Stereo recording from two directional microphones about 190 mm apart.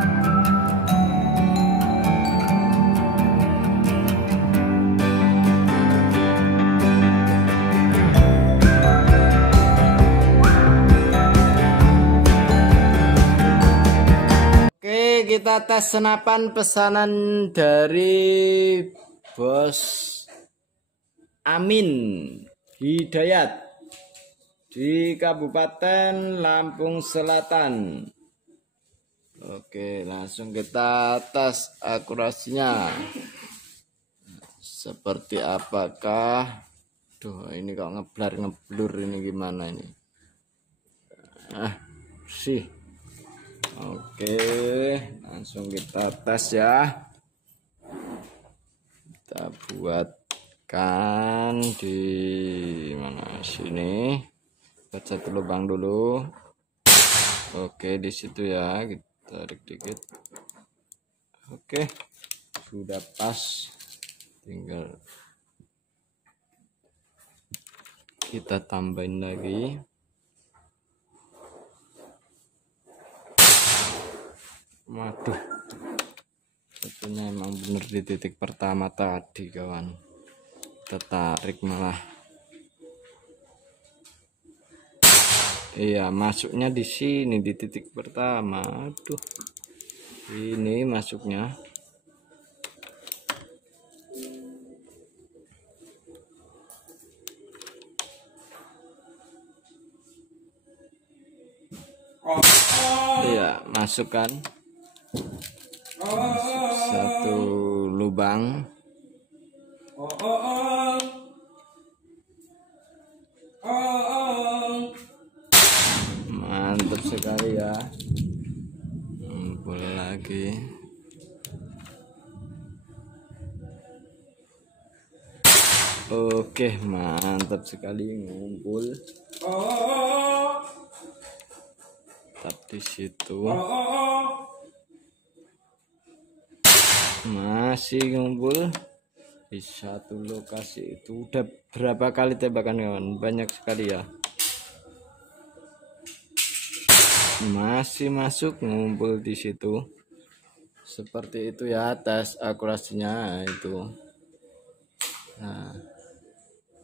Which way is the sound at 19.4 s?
35° right (ahead or behind).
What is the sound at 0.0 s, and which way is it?
Music, centre (ahead or behind).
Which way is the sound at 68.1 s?
40° right (ahead or behind).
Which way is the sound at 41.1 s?
15° right (ahead or behind).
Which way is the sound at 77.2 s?
30° right (ahead or behind).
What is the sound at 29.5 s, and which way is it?
Speech, 40° right (ahead or behind).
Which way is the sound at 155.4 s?
10° right (ahead or behind).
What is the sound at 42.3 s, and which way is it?
Speech, 15° right (ahead or behind).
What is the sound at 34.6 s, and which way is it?
Speech, 25° right (ahead or behind).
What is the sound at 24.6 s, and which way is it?
Mantra, 45° right (ahead or behind).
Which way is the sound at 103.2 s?
35° right (ahead or behind).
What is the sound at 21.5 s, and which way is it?
Speech, 45° right (ahead or behind).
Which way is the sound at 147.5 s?
40° right (ahead or behind).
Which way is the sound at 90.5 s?
40° right (ahead or behind).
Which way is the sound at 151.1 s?
15° right (ahead or behind).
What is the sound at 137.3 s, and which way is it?
Speech, 40° right (ahead or behind).